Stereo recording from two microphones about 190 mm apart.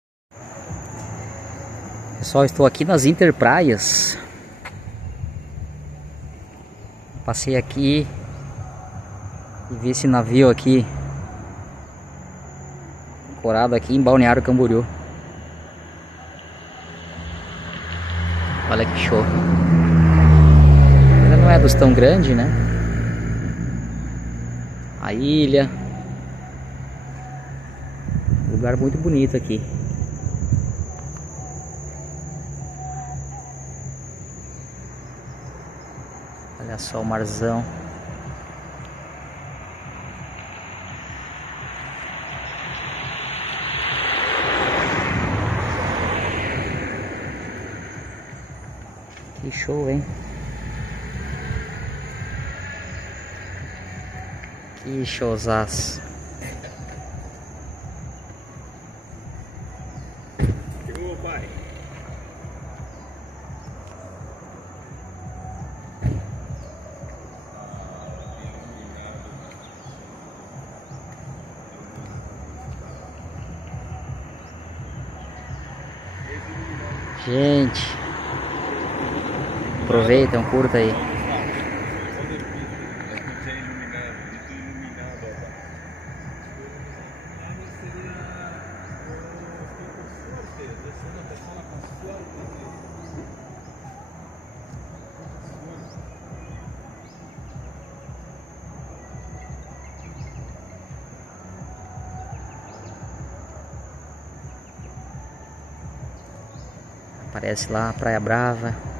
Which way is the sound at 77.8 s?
25° left (ahead or behind).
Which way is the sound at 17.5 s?
25° left (ahead or behind).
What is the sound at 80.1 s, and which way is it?
Speech, 5° left (ahead or behind).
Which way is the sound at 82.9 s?
65° right (ahead or behind).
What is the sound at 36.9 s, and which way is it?
Speech, centre (ahead or behind).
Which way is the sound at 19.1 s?
25° left (ahead or behind).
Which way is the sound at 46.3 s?
50° right (ahead or behind).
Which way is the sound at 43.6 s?
30° left (ahead or behind).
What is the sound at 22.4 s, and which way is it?
Music, 65° right (ahead or behind).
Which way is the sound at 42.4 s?
35° left (ahead or behind).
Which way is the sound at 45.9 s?
30° right (ahead or behind).